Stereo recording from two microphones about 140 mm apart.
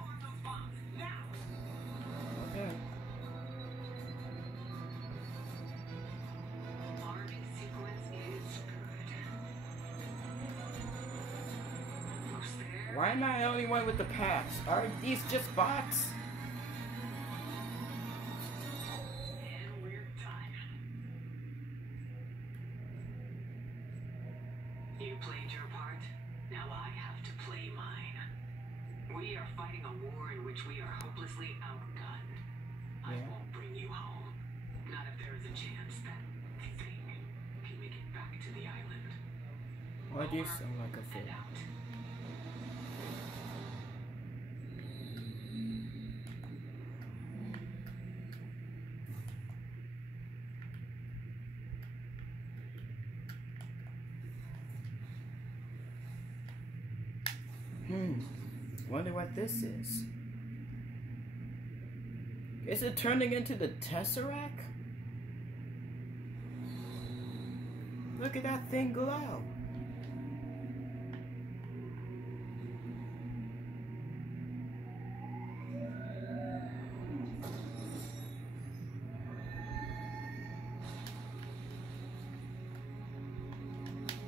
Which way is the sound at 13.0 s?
55° left (ahead or behind).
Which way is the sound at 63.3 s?
45° left (ahead or behind).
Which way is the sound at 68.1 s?
55° left (ahead or behind).